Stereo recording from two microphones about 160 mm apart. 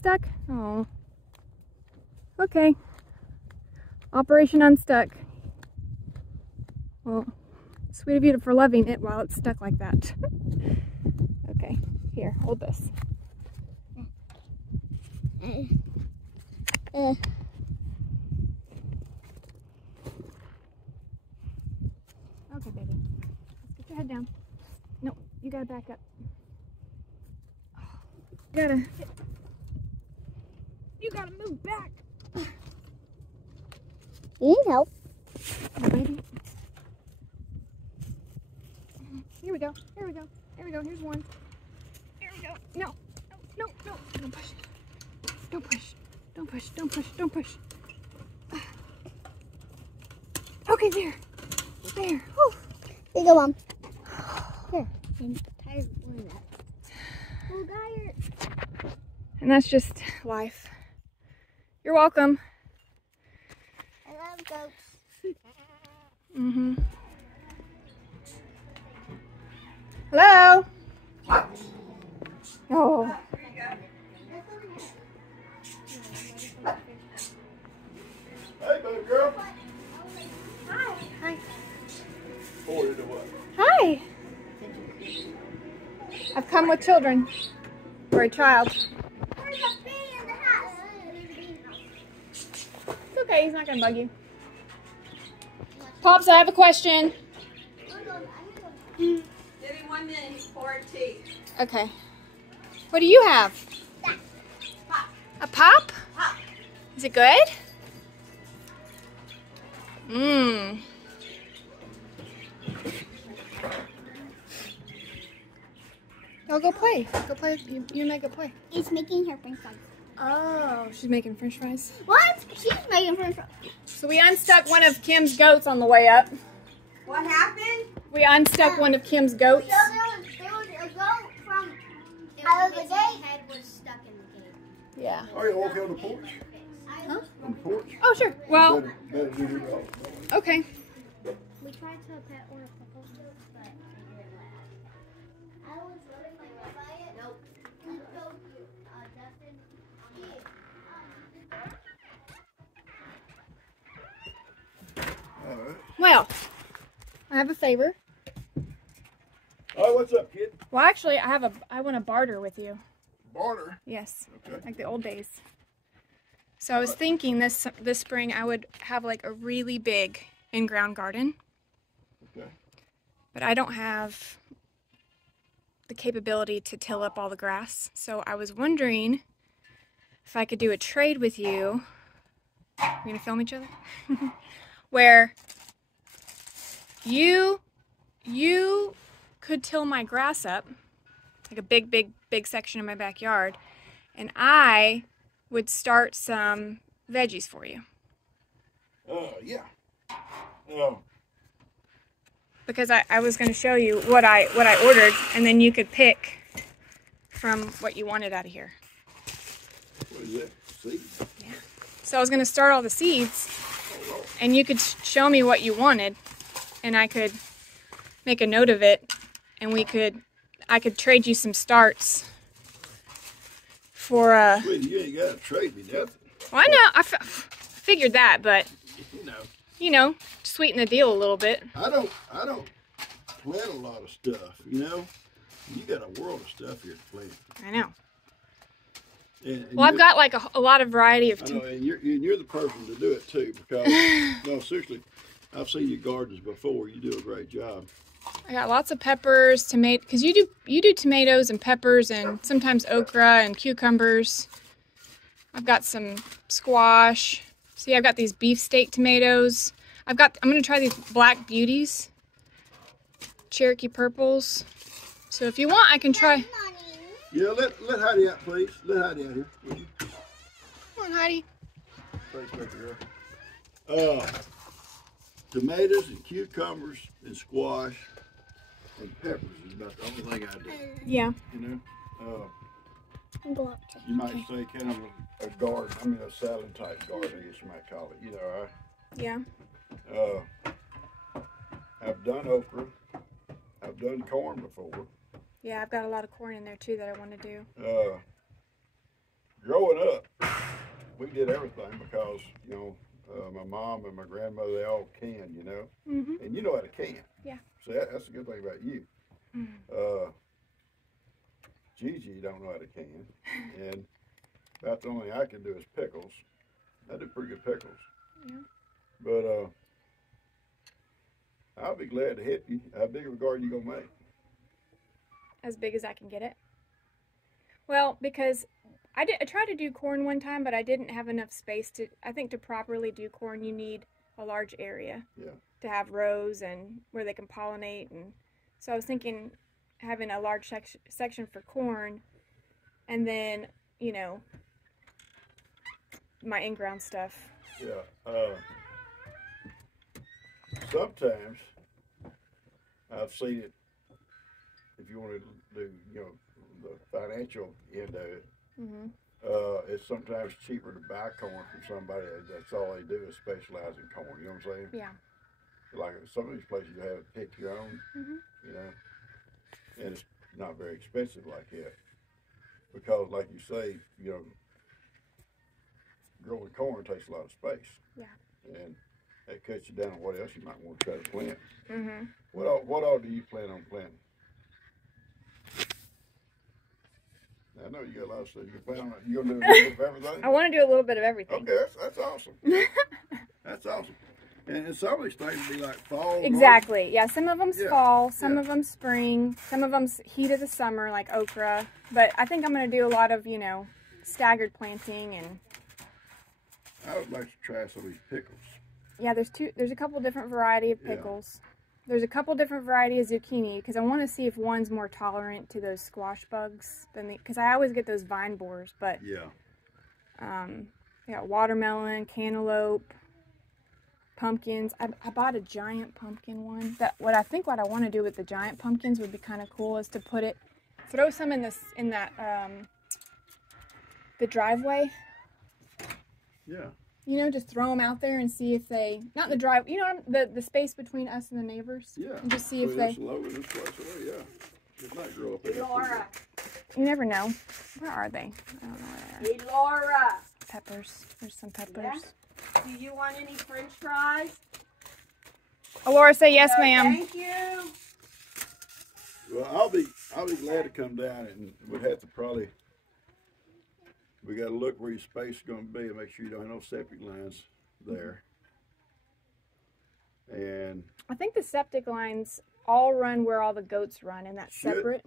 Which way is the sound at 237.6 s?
10° left (ahead or behind).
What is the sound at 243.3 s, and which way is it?
Speech, 5° left (ahead or behind).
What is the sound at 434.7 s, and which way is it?
Speech, 20° left (ahead or behind).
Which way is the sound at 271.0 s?
40° left (ahead or behind).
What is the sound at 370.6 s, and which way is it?
Speech, 10° left (ahead or behind).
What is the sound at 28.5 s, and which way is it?
Speech, 90° right.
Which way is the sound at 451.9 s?
20° left (ahead or behind).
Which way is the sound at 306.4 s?
15° left (ahead or behind).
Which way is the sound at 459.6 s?
30° left (ahead or behind).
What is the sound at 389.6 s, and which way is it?
A woman's voice, 10° left (ahead or behind).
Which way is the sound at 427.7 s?
20° left (ahead or behind).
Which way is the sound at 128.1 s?
35° left (ahead or behind).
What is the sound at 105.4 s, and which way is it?
Speech, 5° left (ahead or behind).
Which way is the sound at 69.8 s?
15° right (ahead or behind).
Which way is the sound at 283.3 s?
45° left (ahead or behind).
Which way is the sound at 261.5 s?
5° left (ahead or behind).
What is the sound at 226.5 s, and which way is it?
Speech, centre (ahead or behind).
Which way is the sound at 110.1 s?
5° left (ahead or behind).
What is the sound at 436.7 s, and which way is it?
Speech, 20° left (ahead or behind).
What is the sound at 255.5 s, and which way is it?
Speech, 10° left (ahead or behind).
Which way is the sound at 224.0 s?
10° left (ahead or behind).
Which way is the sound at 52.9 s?
20° left (ahead or behind).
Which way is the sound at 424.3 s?
15° left (ahead or behind).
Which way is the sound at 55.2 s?
50° left (ahead or behind).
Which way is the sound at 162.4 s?
25° right (ahead or behind).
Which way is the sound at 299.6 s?
Centre (ahead or behind).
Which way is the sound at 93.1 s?
90° right.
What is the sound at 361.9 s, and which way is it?
Speech, 10° right (ahead or behind).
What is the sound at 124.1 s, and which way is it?
A woman's voice, 65° left (ahead or behind).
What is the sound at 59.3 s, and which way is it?
Speech, 10° left (ahead or behind).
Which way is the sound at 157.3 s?
25° left (ahead or behind).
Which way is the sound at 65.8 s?
5° left (ahead or behind).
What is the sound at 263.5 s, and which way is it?
Speech, 5° left (ahead or behind).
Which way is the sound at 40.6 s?
5° left (ahead or behind).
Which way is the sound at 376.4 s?
5° left (ahead or behind).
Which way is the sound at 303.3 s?
10° left (ahead or behind).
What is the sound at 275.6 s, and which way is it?
Speech, 15° right (ahead or behind).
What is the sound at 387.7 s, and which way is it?
A woman's voice, 25° left (ahead or behind).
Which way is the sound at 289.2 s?
15° left (ahead or behind).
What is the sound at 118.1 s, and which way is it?
A woman's voice, 40° left (ahead or behind).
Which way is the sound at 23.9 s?
10° left (ahead or behind).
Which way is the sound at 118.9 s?
35° left (ahead or behind).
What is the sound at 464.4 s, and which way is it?
Speech, 10° left (ahead or behind).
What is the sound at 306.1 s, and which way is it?
Speech, 5° left (ahead or behind).